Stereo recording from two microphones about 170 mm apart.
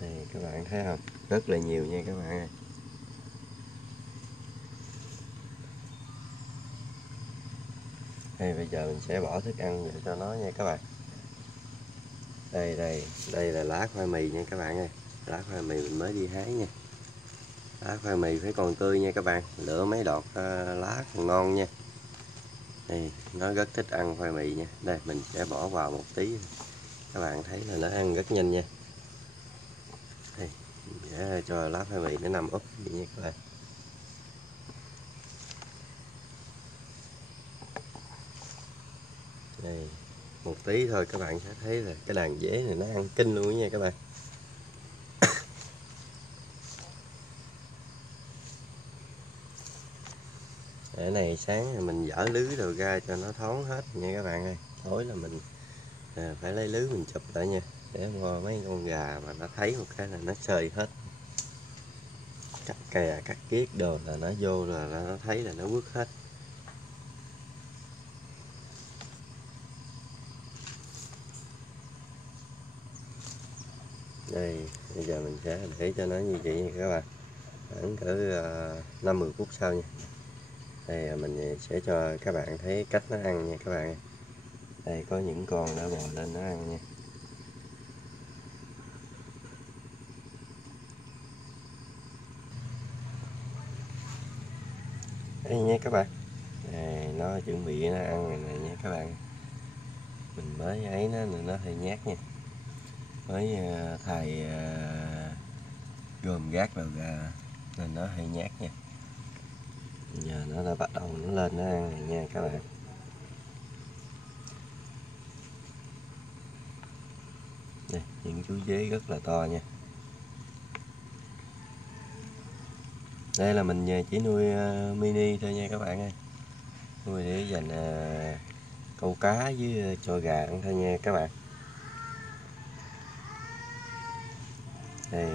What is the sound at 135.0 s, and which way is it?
Music, 15° right (ahead or behind).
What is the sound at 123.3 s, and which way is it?
Speech, 5° right (ahead or behind).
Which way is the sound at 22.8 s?
20° right (ahead or behind).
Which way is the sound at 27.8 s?
30° right (ahead or behind).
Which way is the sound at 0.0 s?
10° right (ahead or behind).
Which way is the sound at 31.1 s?
20° right (ahead or behind).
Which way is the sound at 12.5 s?
5° right (ahead or behind).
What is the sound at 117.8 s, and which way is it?
Speech, 10° right (ahead or behind).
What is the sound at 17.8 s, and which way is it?
Speech, 15° right (ahead or behind).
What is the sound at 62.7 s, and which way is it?
Speech, 15° right (ahead or behind).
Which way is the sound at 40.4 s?
20° right (ahead or behind).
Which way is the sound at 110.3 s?
Centre (ahead or behind).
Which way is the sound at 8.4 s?
10° right (ahead or behind).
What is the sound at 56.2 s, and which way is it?
Speech, 20° right (ahead or behind).